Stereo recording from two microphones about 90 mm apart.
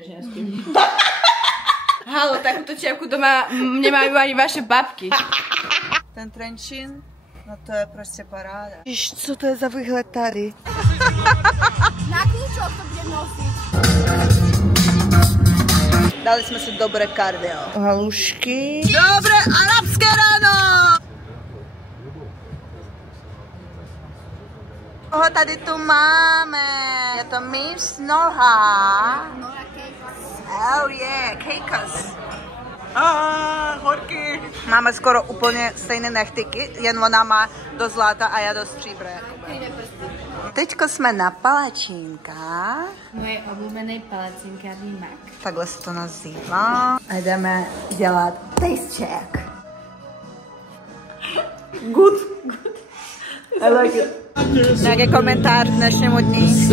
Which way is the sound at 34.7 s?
25° right (ahead or behind).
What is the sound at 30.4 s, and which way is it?
Speech, 40° right (ahead or behind).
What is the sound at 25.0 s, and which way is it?
Speech, 40° right (ahead or behind).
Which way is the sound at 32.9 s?
10° right (ahead or behind).